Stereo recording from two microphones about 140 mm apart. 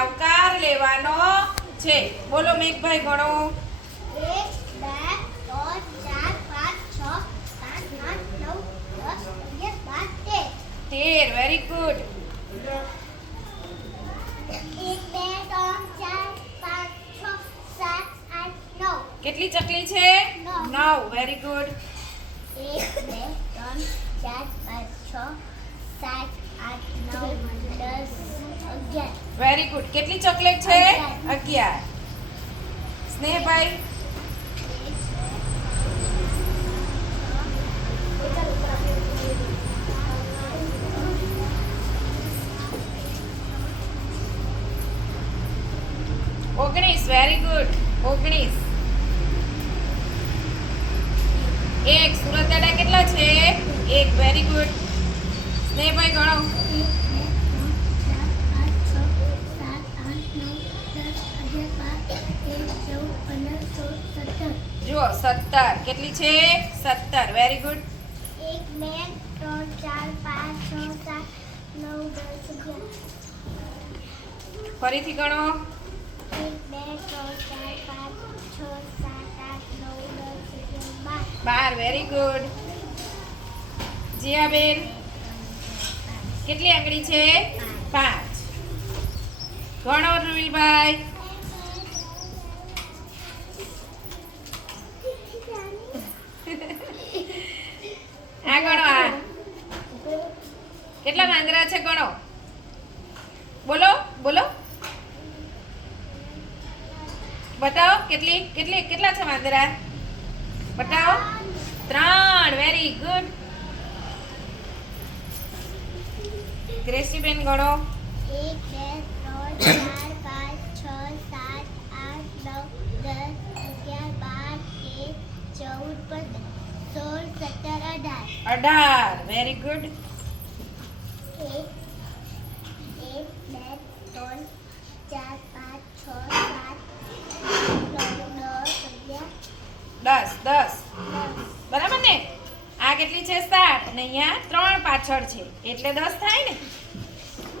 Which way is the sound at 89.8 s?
10° right (ahead or behind).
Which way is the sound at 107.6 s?
5° right (ahead or behind).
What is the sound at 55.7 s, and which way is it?
A woman's voice, centre (ahead or behind).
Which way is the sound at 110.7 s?
5° right (ahead or behind).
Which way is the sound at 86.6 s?
10° right (ahead or behind).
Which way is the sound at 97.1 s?
20° left (ahead or behind).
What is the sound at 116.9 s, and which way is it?
A woman's voice, 10° right (ahead or behind).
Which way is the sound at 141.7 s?
20° right (ahead or behind).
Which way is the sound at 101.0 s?
10° right (ahead or behind).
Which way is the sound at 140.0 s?
15° right (ahead or behind).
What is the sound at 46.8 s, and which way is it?
A woman's voice, 15° right (ahead or behind).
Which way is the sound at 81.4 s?
5° right (ahead or behind).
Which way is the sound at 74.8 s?
Centre (ahead or behind).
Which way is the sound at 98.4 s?
10° right (ahead or behind).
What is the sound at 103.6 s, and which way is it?
Speech, 10° right (ahead or behind).